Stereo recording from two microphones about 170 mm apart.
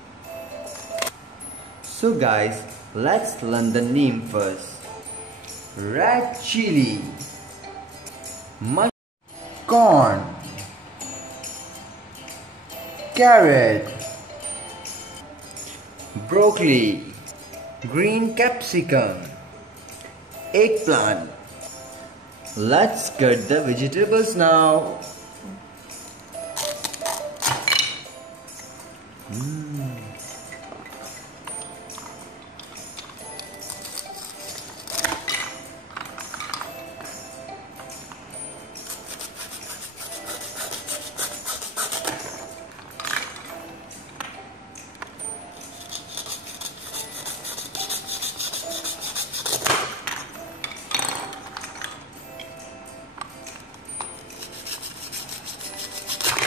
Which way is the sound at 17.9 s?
60° right (ahead or behind).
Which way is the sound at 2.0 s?
40° right (ahead or behind).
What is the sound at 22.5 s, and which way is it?
Speech, 40° right (ahead or behind).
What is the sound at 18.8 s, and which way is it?
A man's voice, 60° right (ahead or behind).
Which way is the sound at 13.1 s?
15° right (ahead or behind).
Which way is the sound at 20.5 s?
55° right (ahead or behind).